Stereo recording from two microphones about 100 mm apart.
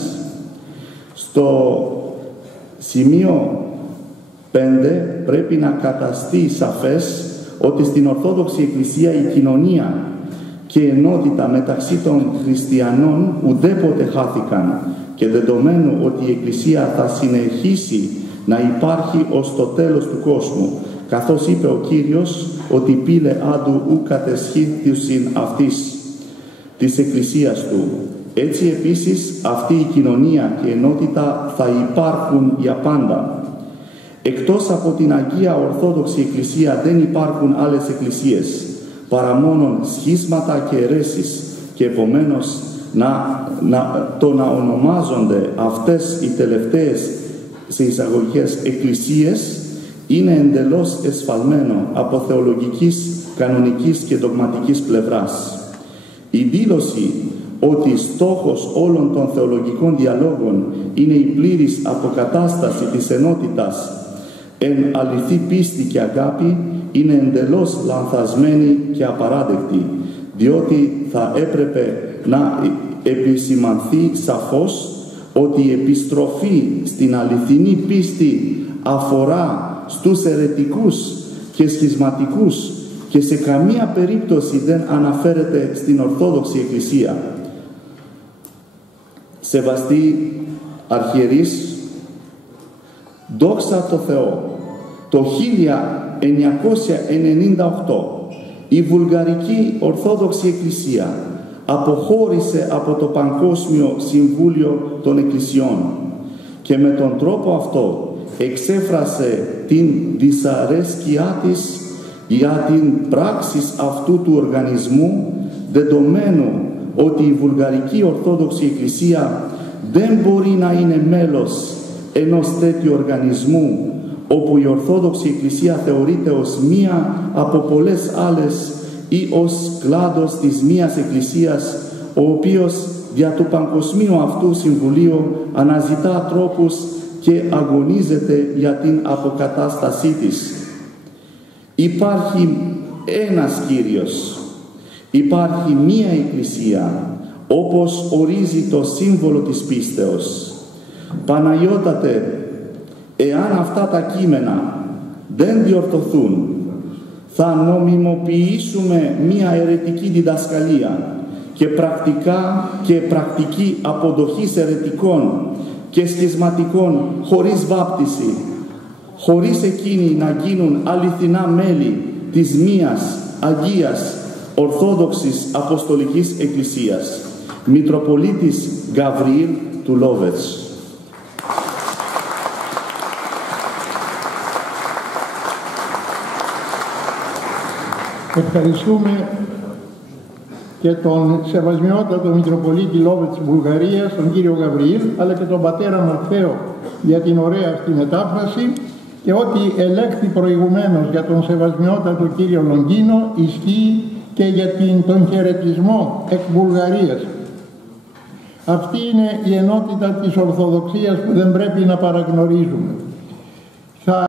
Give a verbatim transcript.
Στο σημείο πέντε πρέπει να καταστεί σαφές ότι στην Ορθόδοξη Εκκλησία η κοινωνία και η ενότητα μεταξύ των χριστιανών ουδέποτε χάθηκαν και δεδομένου ότι η Εκκλησία θα συνεχίσει να υπάρχει ως το τέλος του κόσμου, καθώς είπε ο Κύριος ότι πήλε άντου ου κατεσχύθουσιν αυτής της Εκκλησίας του. Έτσι επίσης αυτή η κοινωνία και η ενότητα θα υπάρχουν για πάντα. Εκτός από την Αγία Ορθόδοξη Εκκλησία δεν υπάρχουν άλλες εκκλησίες, παρά μόνον σχίσματα και αιρέσεις, και επομένως να, να, το να ονομάζονται αυτές οι τελευταίες σε εισαγωγικές εκκλησίες είναι εντελώς εσφαλμένο από θεολογικής, κανονικής και δογματικής πλευράς. Η δήλωση ότι στόχος όλων των θεολογικών διαλόγων είναι η πλήρης αποκατάσταση της ενότητας εν αληθή πίστη και αγάπη είναι εντελώς λανθασμένη και απαράδεκτη, διότι θα έπρεπε να επισημανθεί σαφώς ότι η επιστροφή στην αληθινή πίστη αφορά στους αιρετικούς και σχισματικούς και σε καμία περίπτωση δεν αναφέρεται στην Ορθόδοξη Εκκλησία. Σεβαστοί αρχιερείς, δόξα τω Θεώ, το χίλια εννιακόσια ενενήντα οκτώ η Βουλγαρική Ορθόδοξη Εκκλησία αποχώρησε από το Παγκόσμιο Συμβούλιο των Εκκλησιών και με τον τρόπο αυτό εξέφρασε την δυσαρέσκειά της για την πράξη αυτού του οργανισμού, δεδομένου ότι η Βουλγαρική Ορθόδοξη Εκκλησία δεν μπορεί να είναι μέλος ενός τέτοιου οργανισμού, όπου η Ορθόδοξη Εκκλησία θεωρείται ως μία από πολλές άλλες ή ως κλάδος της μίας Εκκλησίας, ο οποίος δια του παγκοσμίου αυτού συμβουλίου αναζητά τρόπους και αγωνίζεται για την αποκατάστασή της. Υπάρχει ένας Κύριος, υπάρχει μία Εκκλησία, όπως ορίζει το σύμβολο της πίστεως. Παναγιώτατε, εάν αυτά τα κείμενα δεν διορθωθούν, θα νομιμοποιήσουμε μία αιρετική διδασκαλία και πρακτικά και πρακτική αποδοχής αιρετικών και σχισματικών χωρίς βάπτιση, χωρίς εκείνοι να γίνουν αληθινά μέλη της μίας Αγίας Ορθόδοξης Αποστολικής Εκκλησίας. Μητροπολίτης Γαβριήλ του Λόβετς. Ευχαριστούμε και τον σεβασμιότατο Μητροπολίτη Λόβετς Βουλγαρίας, τον κύριο Γαβριήλ, αλλά και τον πατέρα Μορφαίο για την ωραία αυτή μετάφραση, και ό,τι ελέγχθη προηγουμένως για τον σεβασμιότατο κύριο Λονγκίνο ισχύει και για την, τον χαιρετισμό εκ Βουλγαρίας. Αυτή είναι η ενότητα της Ορθοδοξίας που δεν πρέπει να παραγνωρίζουμε. Θα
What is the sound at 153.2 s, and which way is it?
A man's voice, 10° right (ahead or behind).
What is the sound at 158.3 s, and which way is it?
A man's voice, 10° right (ahead or behind).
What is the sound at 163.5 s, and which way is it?
A man's voice, 10° right (ahead or behind).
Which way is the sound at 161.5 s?
10° right (ahead or behind).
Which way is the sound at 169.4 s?
10° right (ahead or behind).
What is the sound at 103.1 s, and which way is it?
A man's voice, 10° right (ahead or behind).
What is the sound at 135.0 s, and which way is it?
A man's voice, 10° right (ahead or behind).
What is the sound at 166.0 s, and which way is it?
A man's voice, 15° right (ahead or behind).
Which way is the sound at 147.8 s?
10° right (ahead or behind).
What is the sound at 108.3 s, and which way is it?
A man's voice, 10° right (ahead or behind).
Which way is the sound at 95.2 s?
10° right (ahead or behind).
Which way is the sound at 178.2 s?
10° right (ahead or behind).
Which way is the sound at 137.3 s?
10° right (ahead or behind).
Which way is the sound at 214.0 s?
10° right (ahead or behind).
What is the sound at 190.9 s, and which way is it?
A man's voice, 10° right (ahead or behind).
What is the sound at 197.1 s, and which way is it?
A man's voice, 10° right (ahead or behind).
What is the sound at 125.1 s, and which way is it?
A man's voice, 10° right (ahead or behind).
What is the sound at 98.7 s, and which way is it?
A man's voice, 10° right (ahead or behind).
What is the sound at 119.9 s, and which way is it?
A man's voice, 10° right (ahead or behind).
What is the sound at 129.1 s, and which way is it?
A man's voice, 10° right (ahead or behind).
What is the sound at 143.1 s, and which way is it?
A man's voice, 10° right (ahead or behind).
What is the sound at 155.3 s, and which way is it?
A man's voice, 10° right (ahead or behind).